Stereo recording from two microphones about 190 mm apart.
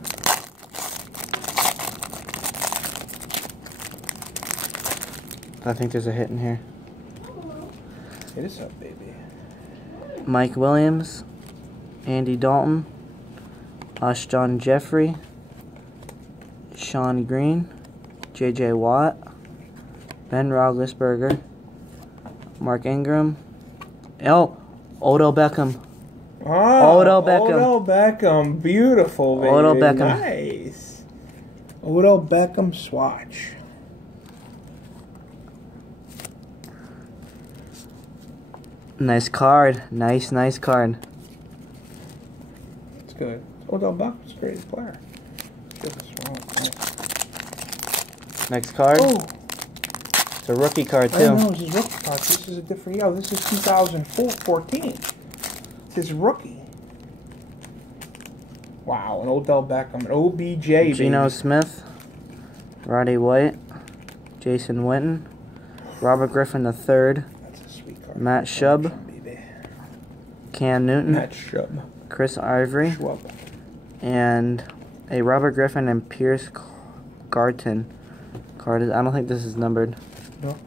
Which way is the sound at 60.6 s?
35° left (ahead or behind).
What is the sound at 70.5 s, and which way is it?
Speech, 5° left (ahead or behind).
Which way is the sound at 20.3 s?
Centre (ahead or behind).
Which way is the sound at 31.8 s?
40° left (ahead or behind).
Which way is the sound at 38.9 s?
Centre (ahead or behind).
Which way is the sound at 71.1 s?
35° left (ahead or behind).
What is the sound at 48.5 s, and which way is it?
Speech, 5° left (ahead or behind).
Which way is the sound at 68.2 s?
5° left (ahead or behind).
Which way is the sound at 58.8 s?
40° left (ahead or behind).